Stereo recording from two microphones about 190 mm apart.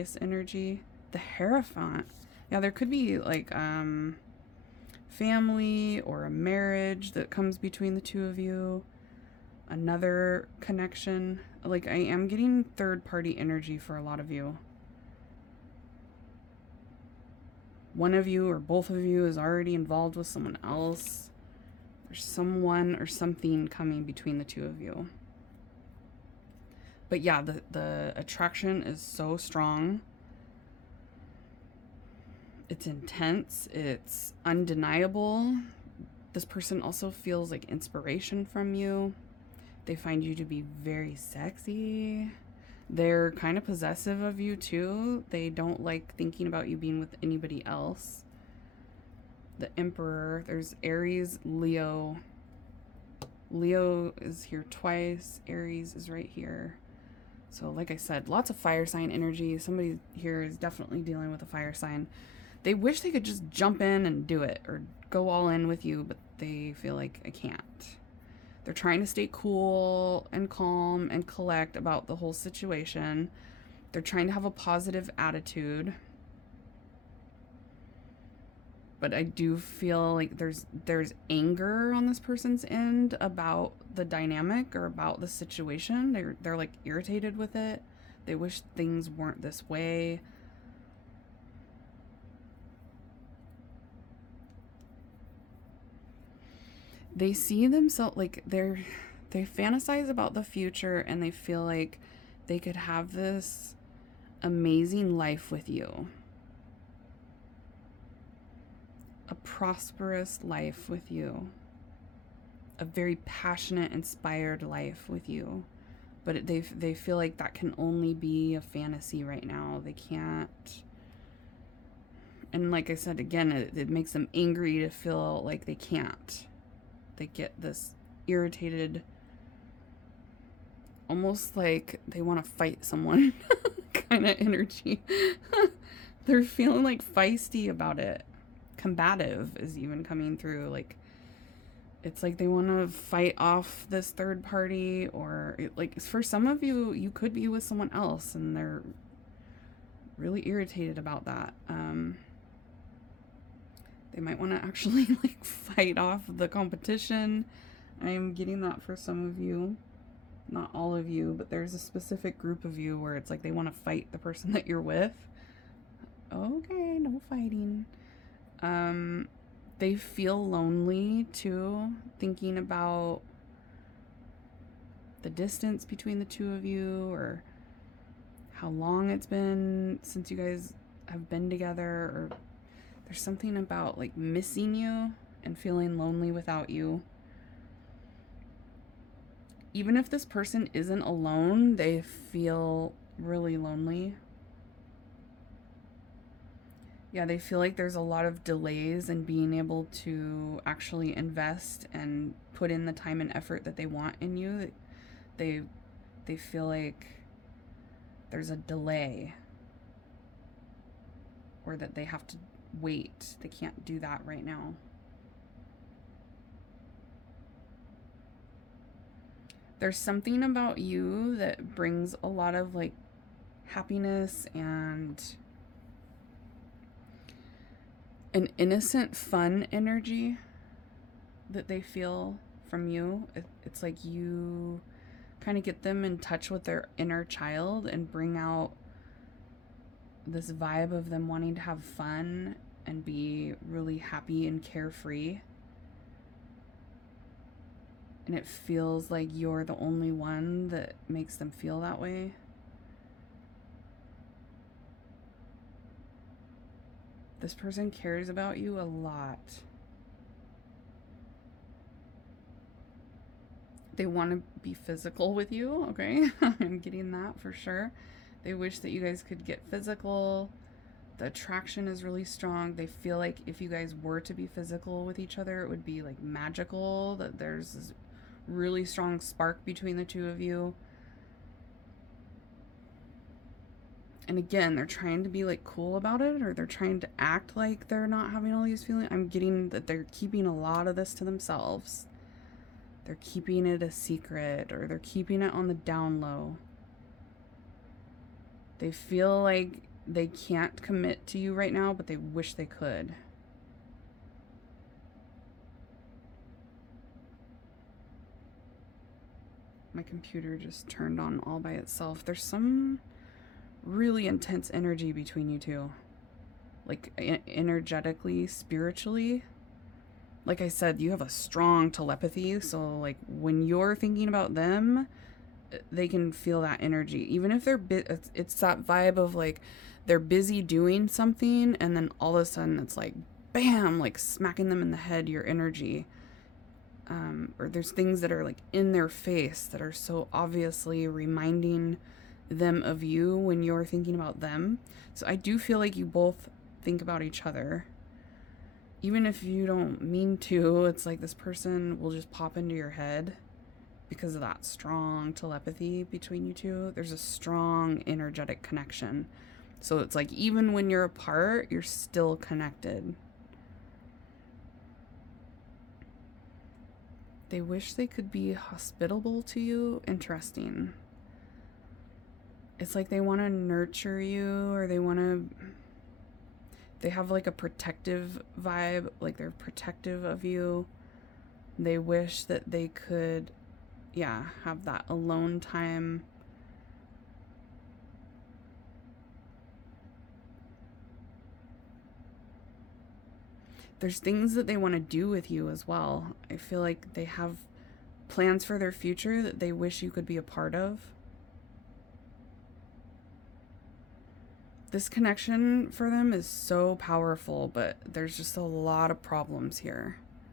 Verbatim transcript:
This energy, the Hierophant. Yeah, there could be like um, family or a marriage that comes between the two of you. Another connection. Like I am getting third party energy for a lot of you. One of you or both of you is already involved with someone else. There's someone or something coming between the two of you. But yeah, the, the attraction is so strong. It's intense. It's undeniable. This person also feels like inspiration from you. They find you to be very sexy. They're kind of possessive of you too. They don't like thinking about you being with anybody else. The Emperor. There's Aries, Leo. Leo is here twice. Aries is right here. So like I said, lots of fire sign energy. Somebody here is definitely dealing with a fire sign. They wish they could just jump in and do it or go all in with you, but they feel like I can't. They're trying to stay cool and calm and collect about the whole situation. They're trying to have a positive attitude. But I do feel like there's there's anger on this person's end about the dynamic or about the situation. They're they're like irritated with it. They wish things weren't this way. They see themselves like they're they fantasize about the future and they feel like they could have this amazing life with you. A prosperous life with you. A very passionate, inspired life with you. But they they feel like that can only be a fantasy right now. They can't. And like I said, again, it, it makes them angry to feel like they can't. They get this irritated, almost like they want to fight someone kind of energy. They're feeling like feisty about it. Combative is even coming through. Like it's like they want to fight off this third party, or it, like for some of you, you could be with someone else and they're really irritated about that. Um, They might want to actually like fight off the competition. I am getting that for some of you. Not all of you, but there's a specific group of you where it's like they want to fight the person that you're with. Okay, no fighting. Um, they feel lonely too, thinking about the distance between the two of you or how long it's been since you guys have been together, or there's something about like missing you and feeling lonely without you. Even if this person isn't alone, they feel really lonely. Yeah, they feel like there's a lot of delays in being able to actually invest and put in the time and effort that they want in you. They they feel like there's a delay, or that they have to wait. They can't do that right now. There's something about you that brings a lot of like happiness and an innocent, fun energy that they feel from you. It, it's like you kind of get them in touch with their inner child and bring out this vibe of them wanting to have fun and be really happy and carefree. And it feels like you're the only one that makes them feel that way. This person cares about you a lot. They want to be physical with you, okay? I'm getting that for sure. They wish that you guys could get physical. The attraction is really strong. They feel like if you guys were to be physical with each other, it would be like magical, that there's this really strong spark between the two of you. And again, they're trying to be like cool about it, or they're trying to act like they're not having all these feelings. I'm getting that they're keeping a lot of this to themselves. They're keeping it a secret, or they're keeping it on the down low. They feel like they can't commit to you right now, but they wish they could. My computer just turned on all by itself. There's some really intense energy between you two. Like energetically, spiritually. Like I said, you have a strong telepathy. So like when you're thinking about them, they can feel that energy. Even if they're, bu- it's, it's that vibe of like, they're busy doing something and then all of a sudden it's like, bam, like smacking them in the head, your energy. Um, or there's things that are like in their face that are so obviously reminding them of you when you're thinking about them. So I do feel like you both think about each other. Even if you don't mean to, it's like this person will just pop into your head because of that strong telepathy between you two. There's a strong energetic connection. So it's like even when you're apart, you're still connected. They wish they could be hospitable to you. Interesting. It's like they want to nurture you, or they want to, they have like a protective vibe, like they're protective of you. They wish that they could, yeah, have that alone time. There's things that they want to do with you as well. I feel like they have plans for their future that they wish you could be a part of. This connection for them is so powerful, but there's just a lot of problems here.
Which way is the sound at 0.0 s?
60° left (ahead or behind).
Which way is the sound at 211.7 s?
60° left (ahead or behind).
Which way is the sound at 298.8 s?
65° left (ahead or behind).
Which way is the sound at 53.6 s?
50° left (ahead or behind).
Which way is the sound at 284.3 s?
65° left (ahead or behind).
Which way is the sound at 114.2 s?
50° left (ahead or behind).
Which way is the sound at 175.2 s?
55° left (ahead or behind).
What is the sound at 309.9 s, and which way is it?
Speech, 65° left (ahead or behind).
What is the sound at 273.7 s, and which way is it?
Speech, 65° left (ahead or behind).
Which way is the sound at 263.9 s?
60° left (ahead or behind).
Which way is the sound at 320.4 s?
55° left (ahead or behind).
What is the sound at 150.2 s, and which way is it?
Speech, 50° left (ahead or behind).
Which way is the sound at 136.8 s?
50° left (ahead or behind).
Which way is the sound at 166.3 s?
60° left (ahead or behind).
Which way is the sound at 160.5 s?
35° left (ahead or behind).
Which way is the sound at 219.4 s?
60° left (ahead or behind).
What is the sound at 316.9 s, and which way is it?
Speech, 65° left (ahead or behind).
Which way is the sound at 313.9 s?
65° left (ahead or behind).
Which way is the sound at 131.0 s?
50° left (ahead or behind).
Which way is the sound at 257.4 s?
65° left (ahead or behind).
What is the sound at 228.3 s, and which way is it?
A woman's voice, 55° left (ahead or behind).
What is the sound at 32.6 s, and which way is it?
Speech, 50° left (ahead or behind).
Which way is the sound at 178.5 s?
50° left (ahead or behind).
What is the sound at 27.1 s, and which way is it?
Speech, 50° left (ahead or behind).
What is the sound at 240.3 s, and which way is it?
A woman's voice, 60° left (ahead or behind).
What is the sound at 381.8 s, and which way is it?
Speech, 60° left (ahead or behind).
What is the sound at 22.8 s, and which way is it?
Speech, 50° left (ahead or behind).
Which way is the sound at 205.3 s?
60° left (ahead or behind).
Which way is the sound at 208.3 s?
60° left (ahead or behind).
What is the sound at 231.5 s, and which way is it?
A woman's voice, 65° left (ahead or behind).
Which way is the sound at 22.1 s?
50° left (ahead or behind).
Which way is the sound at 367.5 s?
65° left (ahead or behind).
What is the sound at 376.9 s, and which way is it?
Speech, 60° left (ahead or behind).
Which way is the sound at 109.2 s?
45° left (ahead or behind).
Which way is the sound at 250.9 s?
60° left (ahead or behind).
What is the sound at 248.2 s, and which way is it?
A woman's voice, 60° left (ahead or behind).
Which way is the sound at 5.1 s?
60° left (ahead or behind).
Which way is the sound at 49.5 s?
50° left (ahead or behind).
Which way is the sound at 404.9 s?
65° left (ahead or behind).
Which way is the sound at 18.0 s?
60° left (ahead or behind).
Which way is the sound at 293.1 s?
60° left (ahead or behind).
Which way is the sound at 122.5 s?
50° left (ahead or behind).